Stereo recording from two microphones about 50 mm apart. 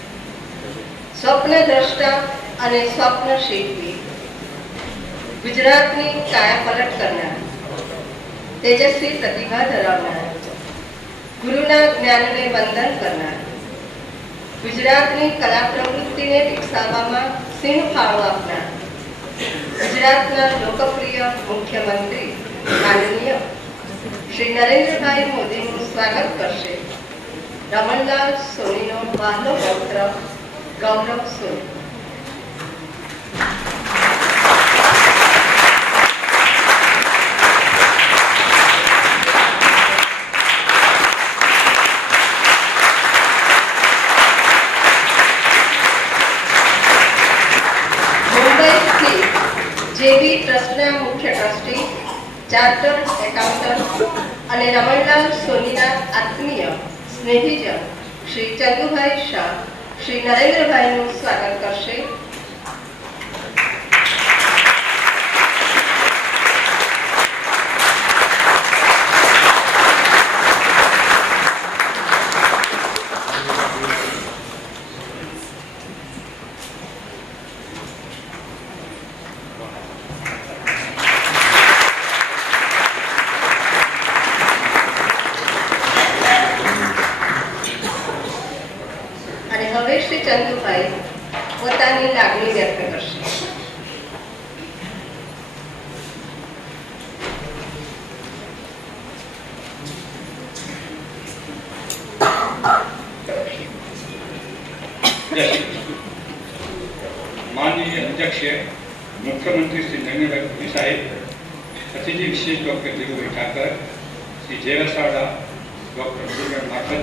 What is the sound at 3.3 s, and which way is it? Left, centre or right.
A woman's voice, centre.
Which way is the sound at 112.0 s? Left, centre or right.
Centre.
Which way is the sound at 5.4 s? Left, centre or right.
Centre.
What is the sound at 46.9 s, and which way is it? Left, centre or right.
Applause, centre.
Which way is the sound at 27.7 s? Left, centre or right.
Centre.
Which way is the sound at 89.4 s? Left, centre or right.
Centre.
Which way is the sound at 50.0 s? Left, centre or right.
Centre.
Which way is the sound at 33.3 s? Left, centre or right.
Centre.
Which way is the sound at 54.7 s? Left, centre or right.
Centre.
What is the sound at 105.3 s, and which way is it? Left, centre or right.
Speech, centre.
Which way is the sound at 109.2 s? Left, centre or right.
Centre.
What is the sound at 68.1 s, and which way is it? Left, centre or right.
Applause, left.